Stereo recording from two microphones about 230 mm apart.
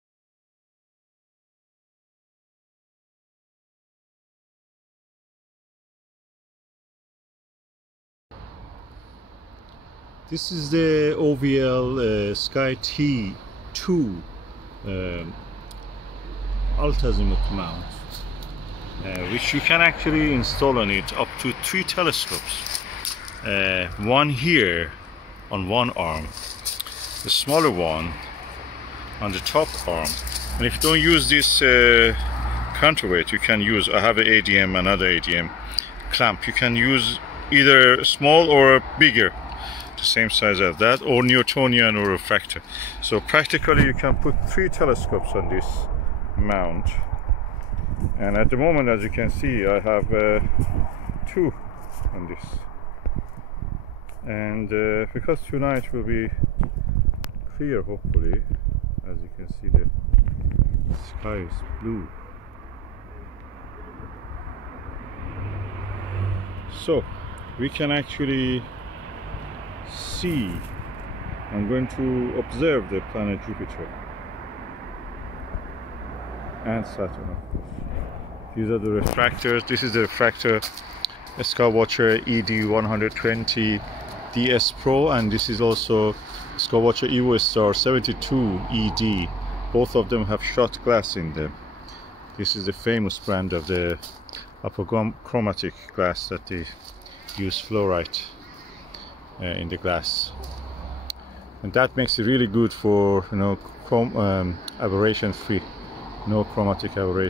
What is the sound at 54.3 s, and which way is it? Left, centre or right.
Speech, centre.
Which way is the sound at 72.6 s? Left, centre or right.
Centre.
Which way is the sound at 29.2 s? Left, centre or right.
Centre.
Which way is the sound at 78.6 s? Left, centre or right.
Centre.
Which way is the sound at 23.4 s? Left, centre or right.
Centre.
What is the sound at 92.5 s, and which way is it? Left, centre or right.
Speech, centre.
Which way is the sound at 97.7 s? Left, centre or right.
Right.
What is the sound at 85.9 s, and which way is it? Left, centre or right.
Speech, centre.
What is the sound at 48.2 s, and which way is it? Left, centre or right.
Speech, centre.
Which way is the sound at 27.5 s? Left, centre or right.
Centre.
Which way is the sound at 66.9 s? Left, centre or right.
Centre.